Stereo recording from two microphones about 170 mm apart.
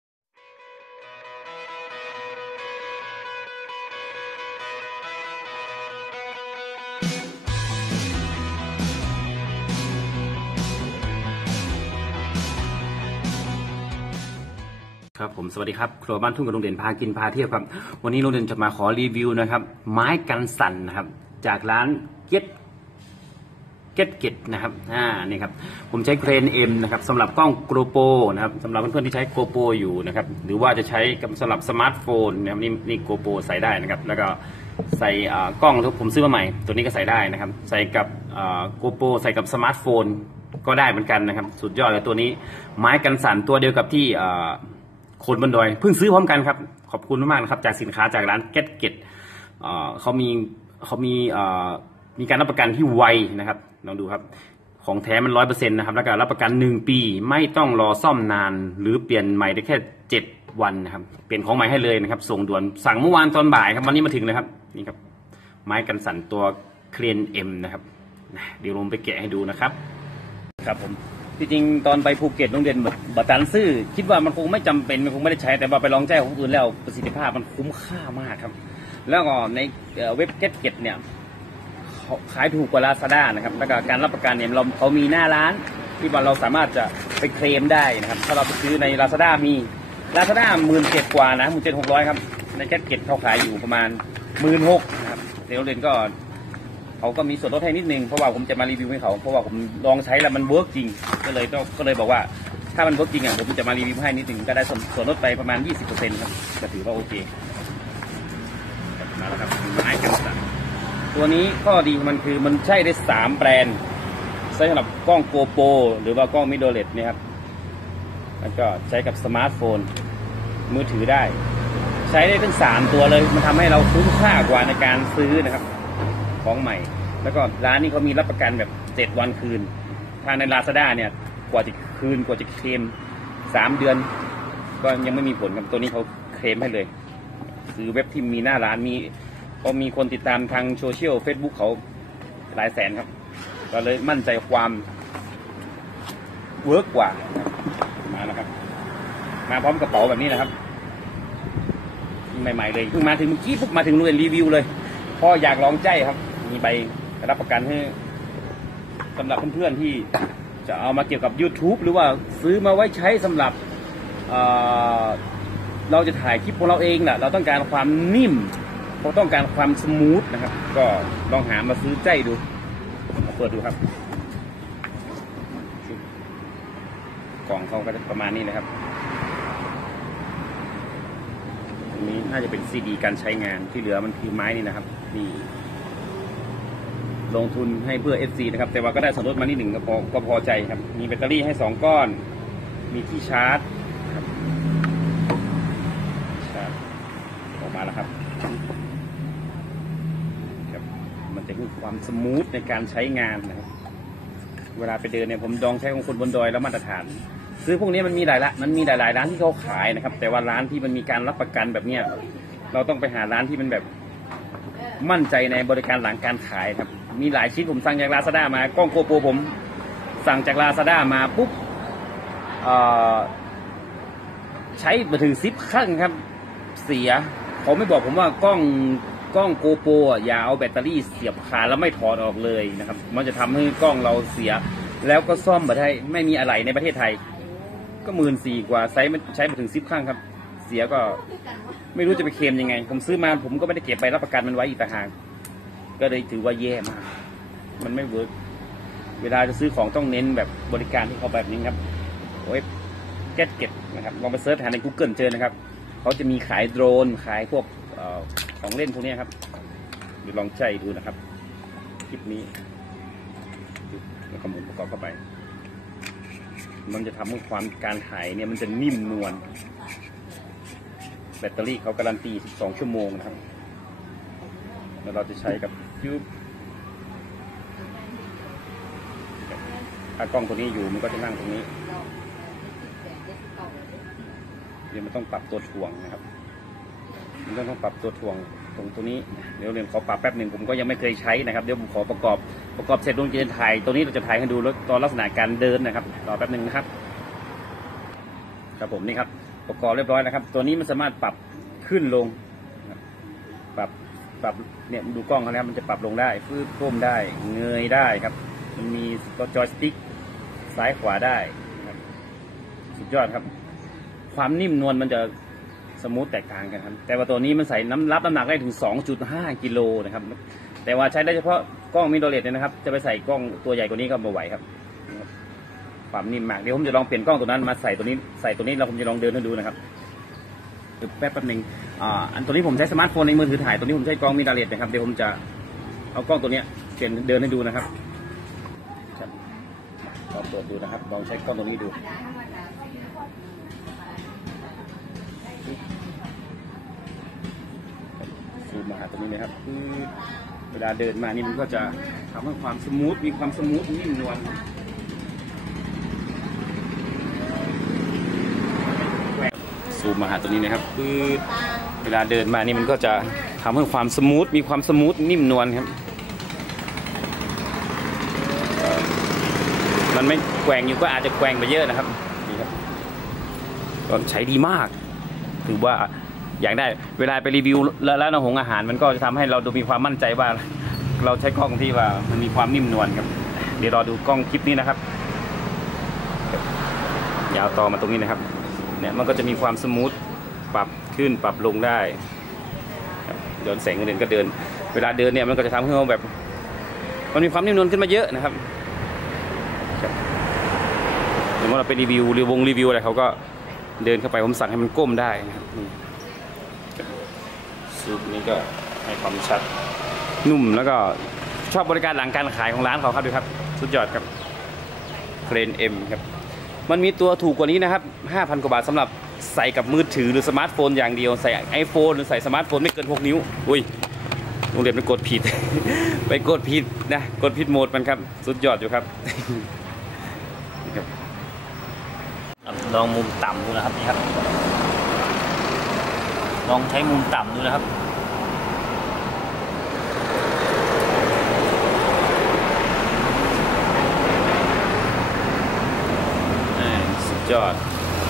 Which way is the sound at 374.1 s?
15° left (ahead or behind).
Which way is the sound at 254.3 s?
Centre (ahead or behind).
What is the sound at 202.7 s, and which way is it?
Speech, 5° left (ahead or behind).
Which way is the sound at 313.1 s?
15° left (ahead or behind).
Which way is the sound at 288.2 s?
5° left (ahead or behind).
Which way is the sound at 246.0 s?
Centre (ahead or behind).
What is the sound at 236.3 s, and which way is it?
Speech, 5° left (ahead or behind).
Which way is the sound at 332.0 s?
15° left (ahead or behind).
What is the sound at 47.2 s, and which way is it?
A man's voice, 10° right (ahead or behind).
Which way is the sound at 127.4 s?
10° left (ahead or behind).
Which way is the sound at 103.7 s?
5° left (ahead or behind).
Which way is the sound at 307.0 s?
15° left (ahead or behind).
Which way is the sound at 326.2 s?
10° left (ahead or behind).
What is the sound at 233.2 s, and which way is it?
Speech, 5° left (ahead or behind).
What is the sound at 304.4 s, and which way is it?
Speech, 15° left (ahead or behind).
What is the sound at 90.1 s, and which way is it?
Speech, 10° left (ahead or behind).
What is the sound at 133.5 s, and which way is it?
Speech, 5° left (ahead or behind).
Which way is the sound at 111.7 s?
5° left (ahead or behind).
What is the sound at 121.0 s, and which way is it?
Speech, centre (ahead or behind).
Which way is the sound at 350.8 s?
20° left (ahead or behind).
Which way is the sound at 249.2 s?
Centre (ahead or behind).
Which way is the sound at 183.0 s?
Centre (ahead or behind).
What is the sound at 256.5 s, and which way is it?
Speech, 5° left (ahead or behind).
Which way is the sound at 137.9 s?
5° left (ahead or behind).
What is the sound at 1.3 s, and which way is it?
Music, centre (ahead or behind).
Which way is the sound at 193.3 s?
10° left (ahead or behind).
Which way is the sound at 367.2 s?
10° right (ahead or behind).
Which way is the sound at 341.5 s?
25° left (ahead or behind).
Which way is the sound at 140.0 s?
5° left (ahead or behind).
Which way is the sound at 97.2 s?
10° left (ahead or behind).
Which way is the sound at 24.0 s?
Centre (ahead or behind).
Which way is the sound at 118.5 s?
Centre (ahead or behind).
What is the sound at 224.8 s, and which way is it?
Speech, 5° left (ahead or behind).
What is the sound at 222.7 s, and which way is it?
Speech, 5° left (ahead or behind).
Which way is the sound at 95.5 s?
Centre (ahead or behind).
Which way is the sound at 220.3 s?
5° left (ahead or behind).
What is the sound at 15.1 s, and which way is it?
Speech, 5° right (ahead or behind).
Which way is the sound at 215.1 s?
5° left (ahead or behind).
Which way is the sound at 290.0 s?
10° left (ahead or behind).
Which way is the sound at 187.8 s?
5° left (ahead or behind).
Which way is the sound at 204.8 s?
5° left (ahead or behind).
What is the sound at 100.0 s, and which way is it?
Speech, 10° left (ahead or behind).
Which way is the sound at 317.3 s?
5° left (ahead or behind).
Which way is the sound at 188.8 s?
5° left (ahead or behind).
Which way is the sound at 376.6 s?
Centre (ahead or behind).